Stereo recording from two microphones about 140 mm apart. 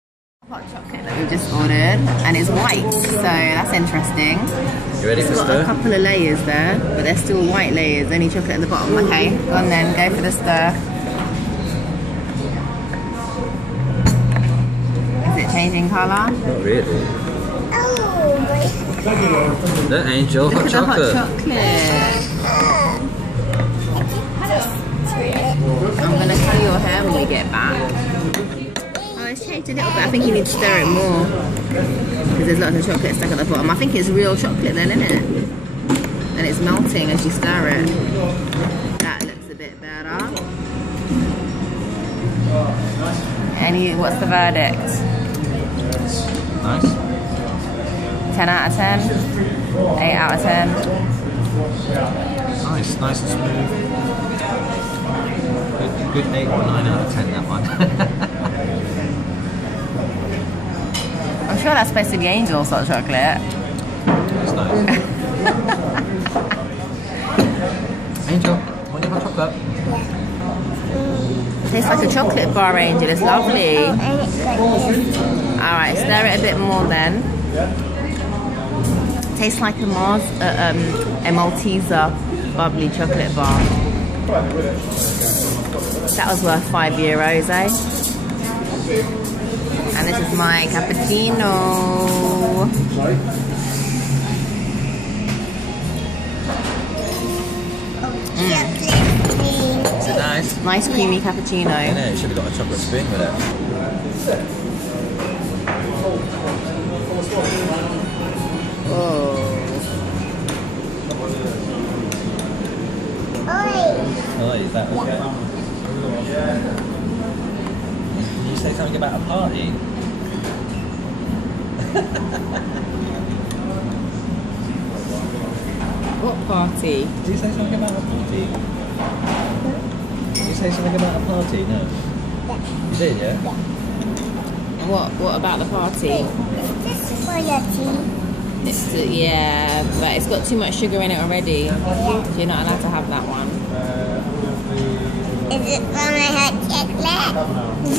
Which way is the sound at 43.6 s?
15° left (ahead or behind).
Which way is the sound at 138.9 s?
50° left (ahead or behind).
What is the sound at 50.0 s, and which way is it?
A woman's voice, 20° left (ahead or behind).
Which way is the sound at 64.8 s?
15° left (ahead or behind).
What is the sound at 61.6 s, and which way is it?
A woman's voice, 15° left (ahead or behind).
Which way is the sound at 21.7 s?
90° left.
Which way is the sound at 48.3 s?
15° left (ahead or behind).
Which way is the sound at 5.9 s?
20° left (ahead or behind).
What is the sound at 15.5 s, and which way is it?
A woman's voice, 15° left (ahead or behind).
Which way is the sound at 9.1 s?
20° left (ahead or behind).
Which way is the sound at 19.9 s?
5° right (ahead or behind).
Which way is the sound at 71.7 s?
20° left (ahead or behind).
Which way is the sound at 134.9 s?
45° left (ahead or behind).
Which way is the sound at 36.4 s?
15° left (ahead or behind).